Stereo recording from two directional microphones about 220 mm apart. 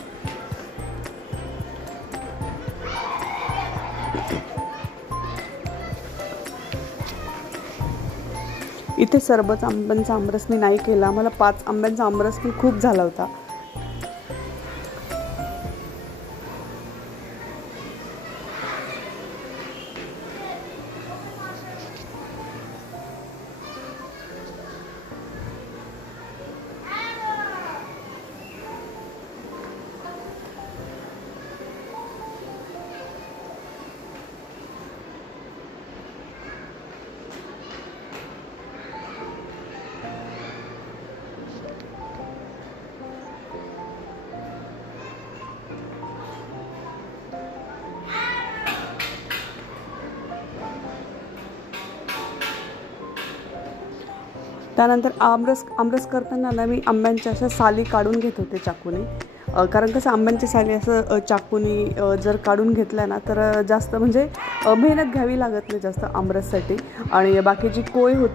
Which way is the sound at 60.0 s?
15° left (ahead or behind).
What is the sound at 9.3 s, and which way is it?
Speech, 5° left (ahead or behind).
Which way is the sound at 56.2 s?
5° left (ahead or behind).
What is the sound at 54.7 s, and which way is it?
A woman's voice, 20° left (ahead or behind).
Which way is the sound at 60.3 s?
30° left (ahead or behind).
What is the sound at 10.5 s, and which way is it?
Speech, 15° left (ahead or behind).